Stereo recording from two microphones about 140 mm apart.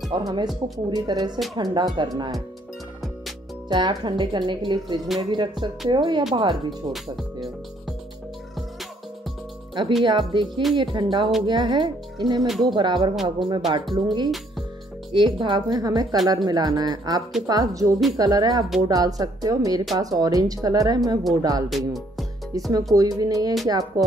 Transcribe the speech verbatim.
और हमें इसको पूरी तरह से ठंडा करना है। चाहे आप ठंडे करने के लिए फ्रिज में भी रख सकते हो या बाहर भी छोड़ सकते हो। अभी आप देखिए ये ठंडा हो गया है। इन्हें मैं दो बराबर भागों में बांट लूँगी। एक भाग में हमें कलर मिलाना है। आपके पास जो भी कलर है आप वो डाल सकते हो। मेरे पास ऑरेंज कलर है, मैं वो डाल रही हूँ। इसमें कोई भी नहीं है कि आपको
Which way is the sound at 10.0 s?
35° right (ahead or behind).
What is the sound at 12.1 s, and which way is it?
Speech, 30° right (ahead or behind).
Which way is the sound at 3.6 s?
35° right (ahead or behind).